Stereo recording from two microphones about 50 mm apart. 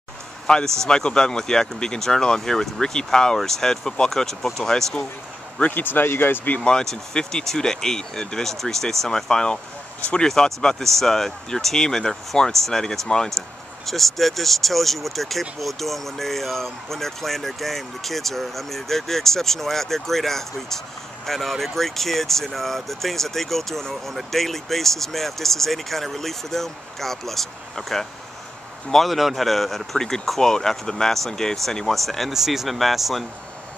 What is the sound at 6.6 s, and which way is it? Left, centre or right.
Speech, centre.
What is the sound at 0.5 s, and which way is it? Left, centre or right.
Speech, centre.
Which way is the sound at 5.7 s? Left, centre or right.
Left.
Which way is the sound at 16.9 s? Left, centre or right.
Centre.